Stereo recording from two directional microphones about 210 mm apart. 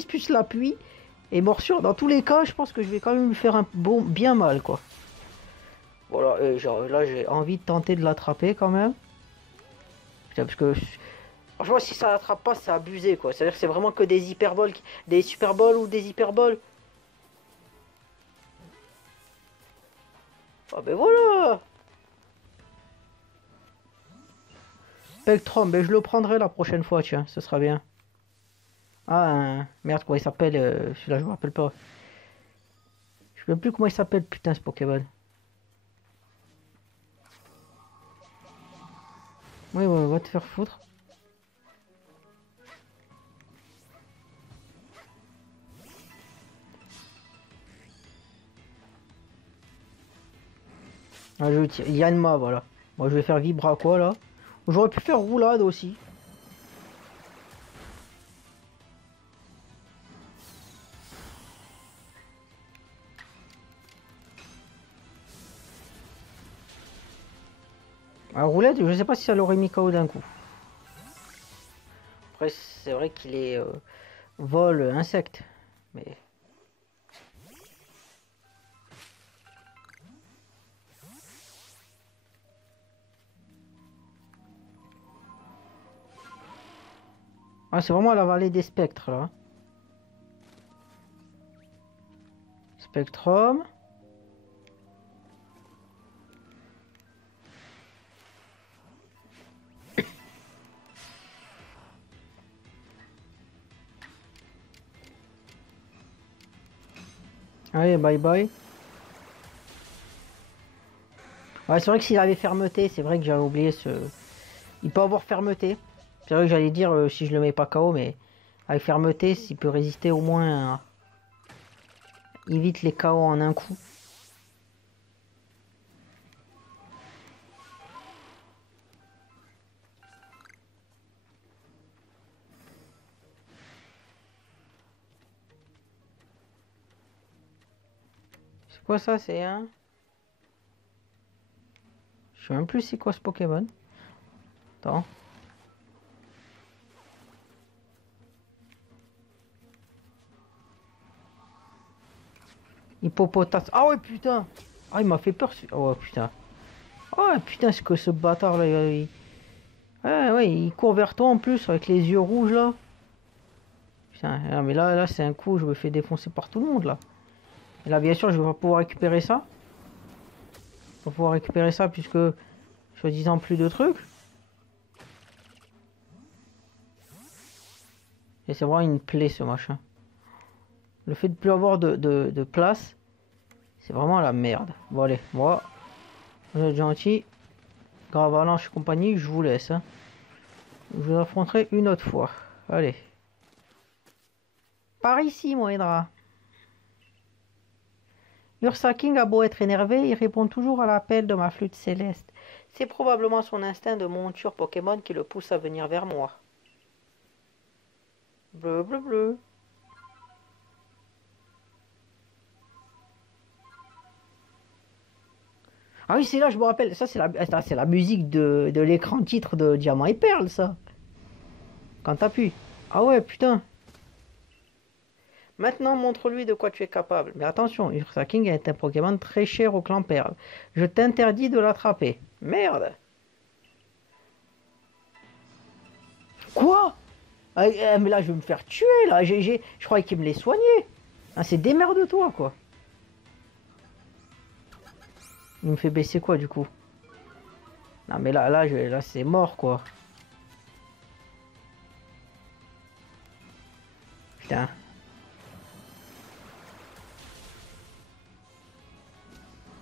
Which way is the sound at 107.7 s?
40° left (ahead or behind).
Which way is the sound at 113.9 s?
Centre (ahead or behind).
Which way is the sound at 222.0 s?
40° left (ahead or behind).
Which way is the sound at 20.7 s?
40° left (ahead or behind).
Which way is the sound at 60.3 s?
Centre (ahead or behind).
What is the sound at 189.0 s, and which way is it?
Speech, 40° left (ahead or behind).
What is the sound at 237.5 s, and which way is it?
A man's voice, 35° left (ahead or behind).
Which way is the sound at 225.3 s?
40° left (ahead or behind).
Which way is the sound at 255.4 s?
Centre (ahead or behind).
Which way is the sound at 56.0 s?
Centre (ahead or behind).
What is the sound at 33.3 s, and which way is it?
Speech, 40° left (ahead or behind).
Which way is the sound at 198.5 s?
40° left (ahead or behind).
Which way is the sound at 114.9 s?
40° left (ahead or behind).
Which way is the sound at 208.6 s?
40° left (ahead or behind).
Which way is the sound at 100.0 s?
35° left (ahead or behind).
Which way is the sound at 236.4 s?
35° left (ahead or behind).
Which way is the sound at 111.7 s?
40° left (ahead or behind).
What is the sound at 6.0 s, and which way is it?
Speech, 40° left (ahead or behind).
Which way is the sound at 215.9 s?
40° left (ahead or behind).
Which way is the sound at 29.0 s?
40° left (ahead or behind).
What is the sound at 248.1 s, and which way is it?
A man's voice, 40° left (ahead or behind).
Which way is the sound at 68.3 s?
45° left (ahead or behind).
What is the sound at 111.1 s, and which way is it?
Music, centre (ahead or behind).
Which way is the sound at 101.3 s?
Centre (ahead or behind).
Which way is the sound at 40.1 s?
40° left (ahead or behind).